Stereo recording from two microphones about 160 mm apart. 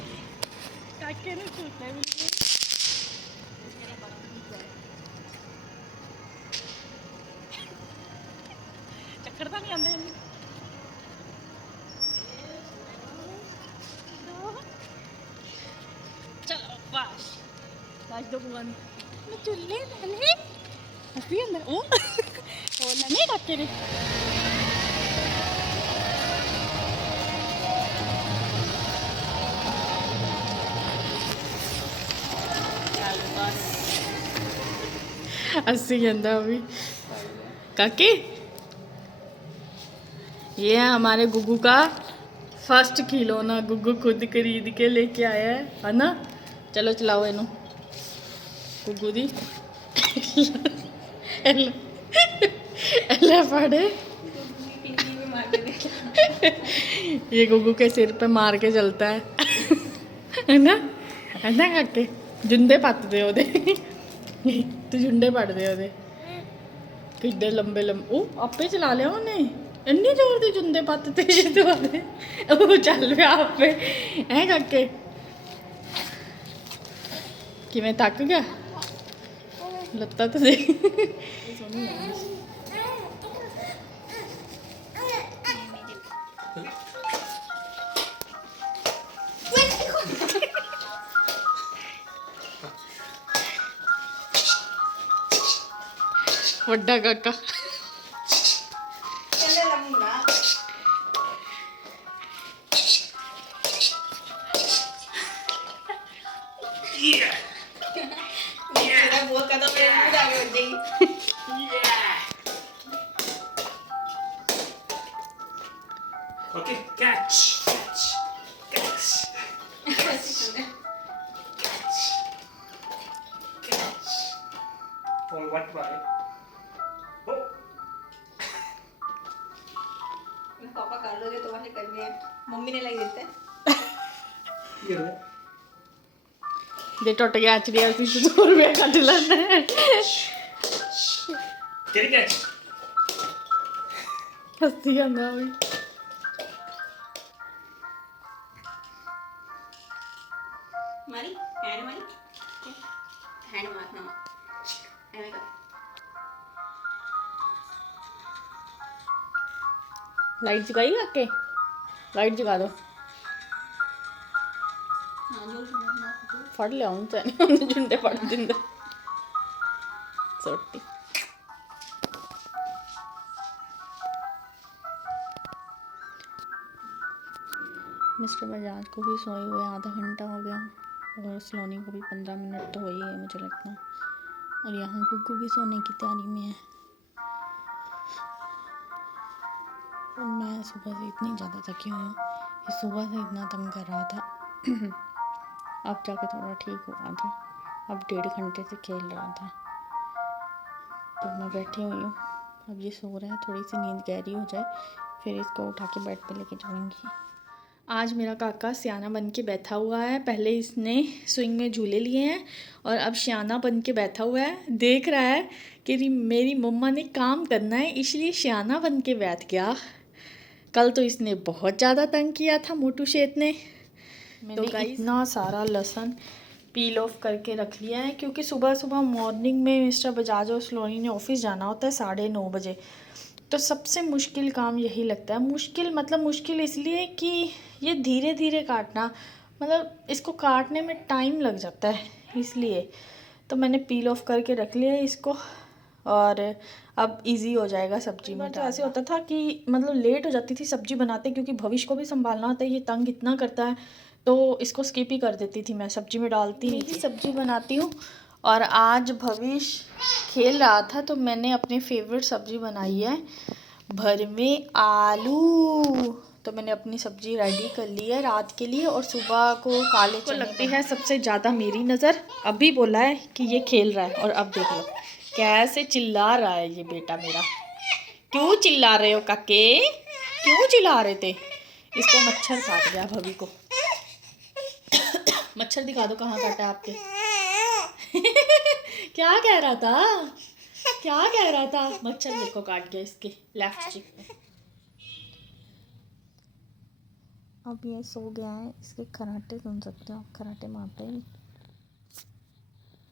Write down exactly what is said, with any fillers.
Kakinya sudah ini. Cekertan kan deh. चलो बस बस दो बुआन मैं चुल्ले मैंने हंसी अंदर ओ ओ नहीं काटे रे चलो बस हंसी अंदर अभी काकी ये है हमारे गुग्गू का फर्स्ट खिलौना गुग्गू खुद खरीद के लेके आया है है ना चलो चलाओ इनू गुग्गू दी एले पड़े ये गुग्गू के सिर पे मार के चलता है है ना है ना काके जुंडे पत्ते ओदे तू जुंडे पड़ते ओदे किड्डे लंबे लंबे ओ आपे चला लिया उन्हें इन्नी जोर दी जुंदे पत्ते तू आदे ओ चल पे आपे है काके किवें थक गया लत्ता तो देख वड्डा काका Okay, catch, catch, catch, catch, catch, catch. For what way? Oh. पापा कर लोगे तो वहाँ कर लिया मम्मी ने लग देते ये लो दे टोट गया आज दिया उसी तो दूर में काट लाना है तेरी कैच हंसी आना हुई मारी हैंड मारी हैंड मारना ऐसे कर लाइट जगाई आके लाइट जगा दो फड़ लिया हूँ तो नहीं झुंडे फड़ दिंदा सोटी मिस्टर बजाज को भी सोए हुए आधा घंटा हो गया और सलोनी को भी पंद्रह मिनट तो हो ही है मुझे लगता है और यहाँ कुकू भी सोने की तैयारी में है और मैं सुबह से इतनी ज़्यादा थकी हुई हूँ कि सुबह से इतना तंग कर रहा था अब जाके थोड़ा ठीक हुआ था अब डेढ़ घंटे से खेल रहा था तो मैं बैठी हुई हूँ अब ये सो रहा है थोड़ी सी नींद गहरी हो जाए फिर इसको उठा के बेड पे लेके जाऊँगी। आज मेरा काका सियाना बन के बैठा हुआ है। पहले इसने स्विंग में झूले लिए हैं और अब सियाना बन के बैठा हुआ है। देख रहा है कि मेरी मम्मा ने काम करना है इसलिए सियाना बन के बैठ गया। कल तो इसने बहुत ज़्यादा तंग किया था मोटू शेठ ने। मैंने तो इतना सारा लहसुन पील ऑफ करके रख लिया है क्योंकि सुबह सुबह मॉर्निंग में मिस्टर बजाज और सलोनी ने ऑफिस जाना होता है साढ़े नौ बजे। तो सबसे मुश्किल काम यही लगता है। मुश्किल मतलब मुश्किल इसलिए कि ये धीरे धीरे काटना मतलब इसको काटने में टाइम लग जाता है इसलिए। तो मैंने पील ऑफ करके रख लिया है इसको और अब इजी हो जाएगा सब्जी में। तो ऐसे होता था कि मतलब लेट हो जाती थी सब्जी बनाते क्योंकि भविष्य को भी संभालना होता है। ये तंग इतना करता है तो इसको स्किप ही कर देती थी मैं, सब्जी में डालती नहीं थी। सब्जी बनाती हूँ और आज भविष्य खेल रहा था तो मैंने अपनी फेवरेट सब्ज़ी बनाई है भर में आलू। तो मैंने अपनी सब्ज़ी रेडी कर ली है रात के लिए और सुबह को काले को लगती है सबसे ज़्यादा मेरी नज़र। अभी बोला है कि ये खेल रहा है और अब देख लो कैसे चिल्ला रहा है ये बेटा मेरा। क्यों चिल्ला रहे हो काके, क्यों चिल्ला रहे थे? इसको मच्छर काट गया भभी को। मच्छर दिखा दो कहाँ काटा आपके। क्या कह रहा था, क्या कह रहा था? मच्छर देखो काट गया इसके लेफ्ट चिक पे। अब ये सो गया है, इसके खराटे सुन सकते हो आप, खराटे मारते हैं।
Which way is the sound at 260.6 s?
Centre (ahead or behind).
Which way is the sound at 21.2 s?
Centre (ahead or behind).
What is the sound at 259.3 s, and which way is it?
Speech, 20° left (ahead or behind).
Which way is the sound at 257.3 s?
15° left (ahead or behind).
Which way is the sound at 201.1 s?
Centre (ahead or behind).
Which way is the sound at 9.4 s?
5° left (ahead or behind).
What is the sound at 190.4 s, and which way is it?
Speech, centre (ahead or behind).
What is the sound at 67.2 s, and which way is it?
A woman's voice, centre (ahead or behind).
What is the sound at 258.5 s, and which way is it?
A woman's voice, centre (ahead or behind).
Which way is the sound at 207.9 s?
5° right (ahead or behind).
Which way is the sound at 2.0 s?
90° left.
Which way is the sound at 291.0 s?
40° right (ahead or behind).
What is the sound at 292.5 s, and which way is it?
Speech, 40° right (ahead or behind).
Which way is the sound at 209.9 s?
Centre (ahead or behind).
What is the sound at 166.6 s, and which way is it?
Speech, 10° left (ahead or behind).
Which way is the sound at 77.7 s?
Centre (ahead or behind).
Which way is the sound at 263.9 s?
5° right (ahead or behind).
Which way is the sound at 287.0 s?
10° left (ahead or behind).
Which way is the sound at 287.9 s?
35° right (ahead or behind).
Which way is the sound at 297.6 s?
20° left (ahead or behind).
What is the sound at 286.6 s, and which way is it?
Speech, 40° right (ahead or behind).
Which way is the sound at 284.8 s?
40° right (ahead or behind).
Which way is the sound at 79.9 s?
5° left (ahead or behind).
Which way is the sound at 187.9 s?
5° left (ahead or behind).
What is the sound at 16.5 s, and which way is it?
Music, 5° left (ahead or behind).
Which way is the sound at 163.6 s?
40° right (ahead or behind).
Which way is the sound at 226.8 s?
10° left (ahead or behind).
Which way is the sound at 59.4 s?
10° left (ahead or behind).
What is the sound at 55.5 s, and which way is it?
A woman's voice, centre (ahead or behind).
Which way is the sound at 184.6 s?
Centre (ahead or behind).